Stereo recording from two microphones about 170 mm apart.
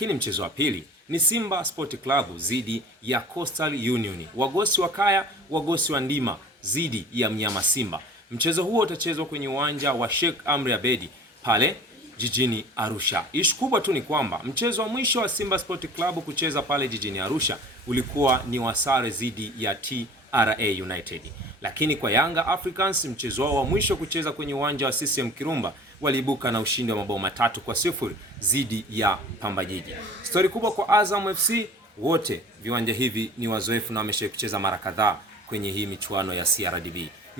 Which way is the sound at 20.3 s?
15° right (ahead or behind).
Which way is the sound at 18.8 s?
15° right (ahead or behind).